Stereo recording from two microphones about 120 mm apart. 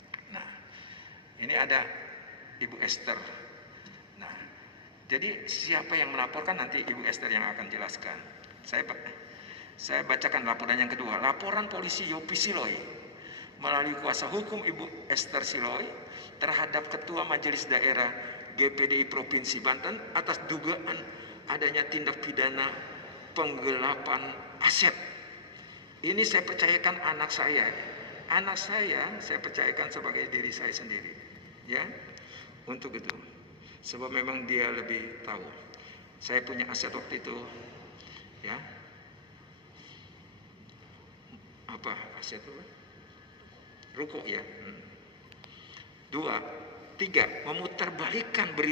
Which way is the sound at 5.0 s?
45° right (ahead or behind).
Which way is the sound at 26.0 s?
40° right (ahead or behind).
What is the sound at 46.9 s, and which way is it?
A man's voice, 45° right (ahead or behind).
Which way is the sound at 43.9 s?
40° right (ahead or behind).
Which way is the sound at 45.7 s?
45° right (ahead or behind).